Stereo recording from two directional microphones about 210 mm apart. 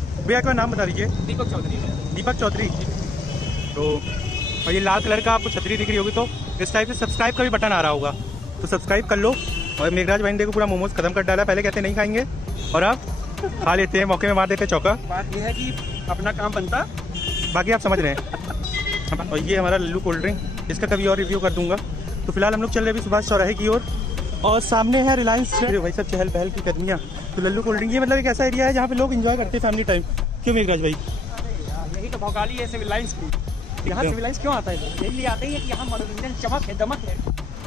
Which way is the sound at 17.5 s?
10° right (ahead or behind).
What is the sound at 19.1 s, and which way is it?
Speech, 5° right (ahead or behind).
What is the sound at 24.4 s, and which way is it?
Speech, 25° right (ahead or behind).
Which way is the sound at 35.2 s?
Centre (ahead or behind).